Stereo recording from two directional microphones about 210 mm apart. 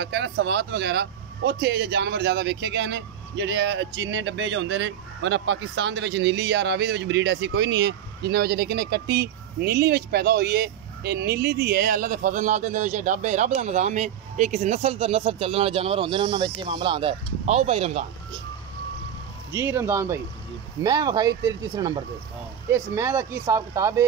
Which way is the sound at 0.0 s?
55° right (ahead or behind).